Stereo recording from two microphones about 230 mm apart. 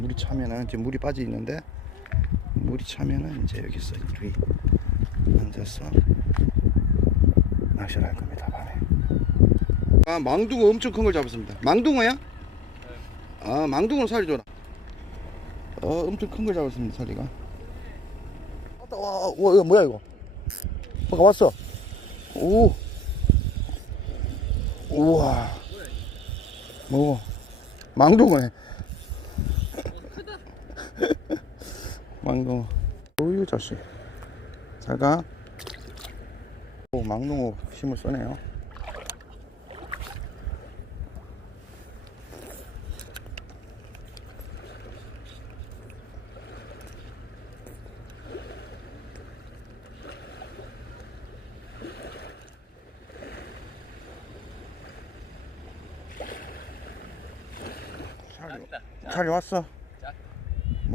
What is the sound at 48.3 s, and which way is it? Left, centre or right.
Boat, left.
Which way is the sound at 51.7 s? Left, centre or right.
Left.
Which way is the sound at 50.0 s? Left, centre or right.
Left.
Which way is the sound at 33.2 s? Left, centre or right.
Centre.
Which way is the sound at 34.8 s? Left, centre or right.
Centre.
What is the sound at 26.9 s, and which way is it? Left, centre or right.
Speech, left.